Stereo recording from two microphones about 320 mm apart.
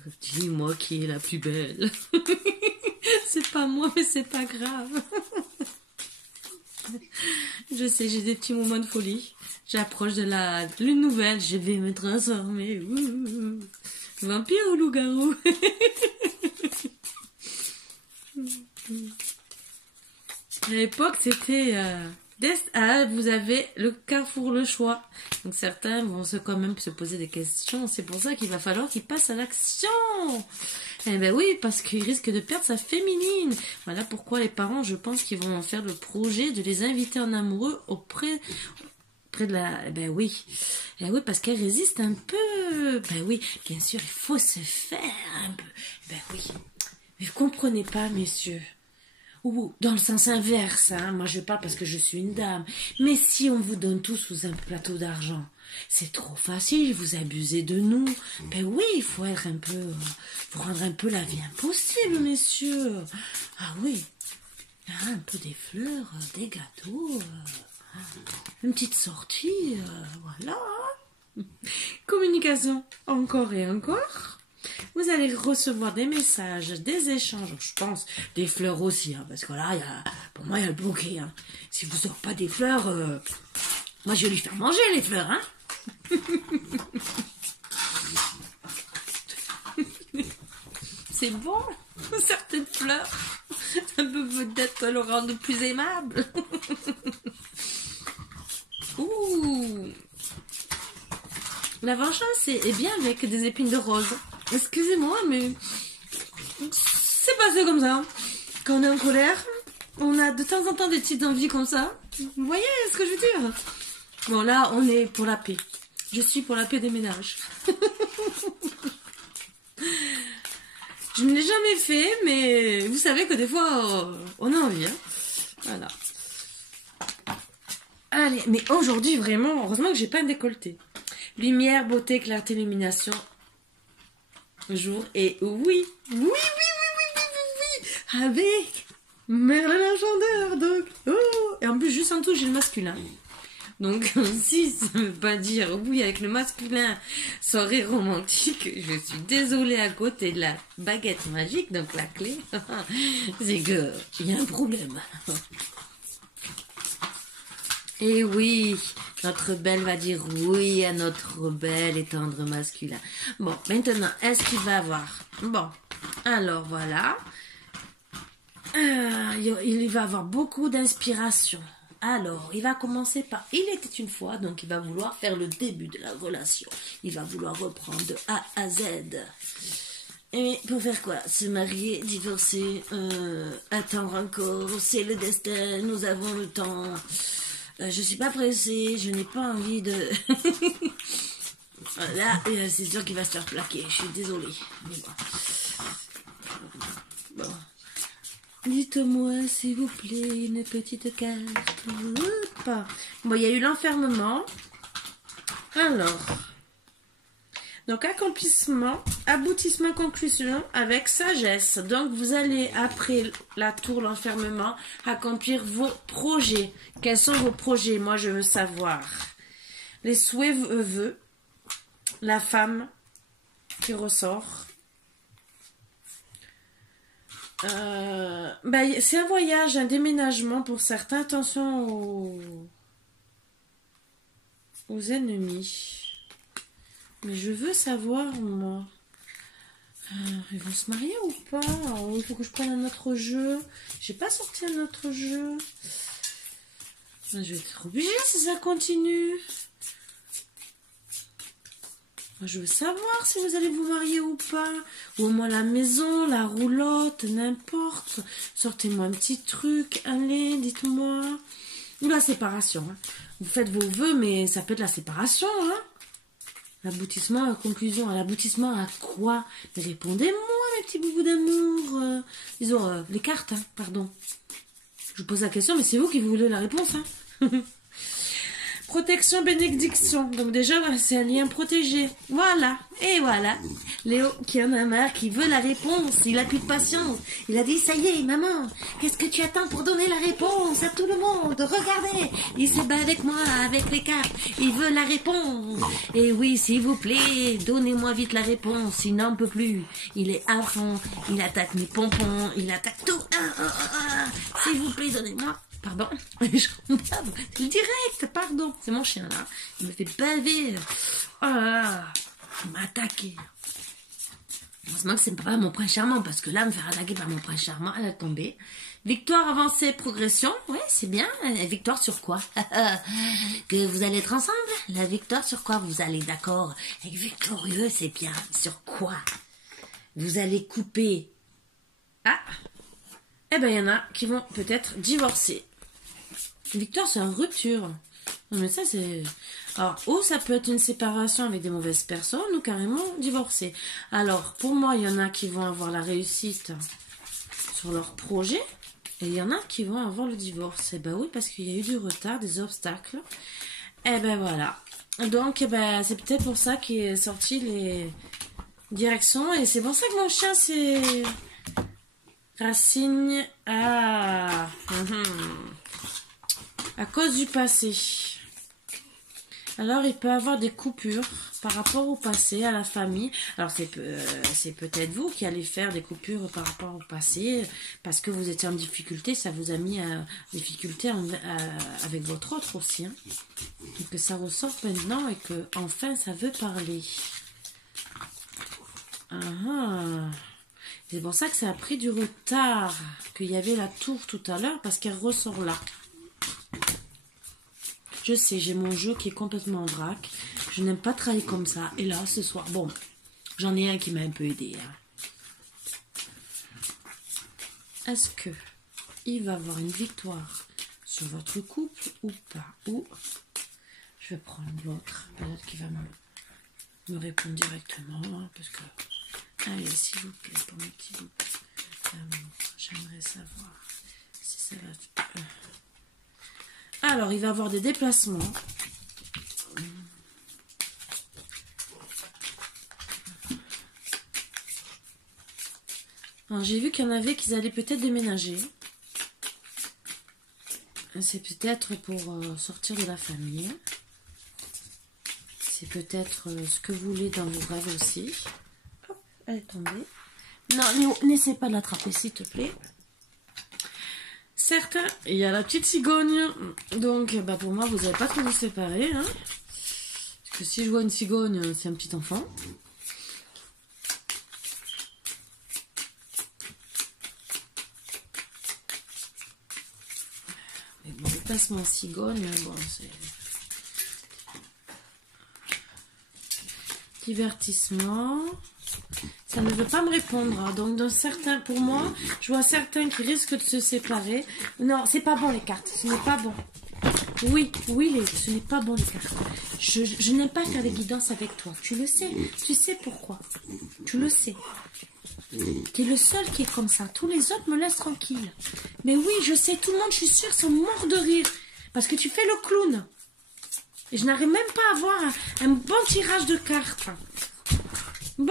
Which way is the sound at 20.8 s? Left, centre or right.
Centre.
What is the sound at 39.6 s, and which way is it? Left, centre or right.
Speech, centre.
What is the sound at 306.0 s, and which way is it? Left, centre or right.
Speech, centre.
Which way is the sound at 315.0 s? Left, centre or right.
Centre.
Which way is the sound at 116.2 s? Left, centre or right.
Centre.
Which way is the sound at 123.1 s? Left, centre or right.
Centre.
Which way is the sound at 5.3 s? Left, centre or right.
Right.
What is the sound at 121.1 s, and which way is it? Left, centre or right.
Speech, centre.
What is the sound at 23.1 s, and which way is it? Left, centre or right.
Speech, centre.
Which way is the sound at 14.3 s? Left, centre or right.
Centre.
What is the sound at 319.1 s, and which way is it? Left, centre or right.
Speech, centre.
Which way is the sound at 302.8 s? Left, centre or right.
Centre.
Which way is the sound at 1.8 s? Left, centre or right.
Centre.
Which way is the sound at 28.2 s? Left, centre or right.
Centre.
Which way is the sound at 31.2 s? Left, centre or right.
Centre.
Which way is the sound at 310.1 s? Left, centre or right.
Centre.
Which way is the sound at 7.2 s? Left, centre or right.
Centre.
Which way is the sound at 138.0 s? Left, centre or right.
Centre.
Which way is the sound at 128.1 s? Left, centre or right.
Centre.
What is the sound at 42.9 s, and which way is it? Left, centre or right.
Speech, centre.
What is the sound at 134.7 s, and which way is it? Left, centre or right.
Speech, centre.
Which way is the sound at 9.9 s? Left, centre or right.
Centre.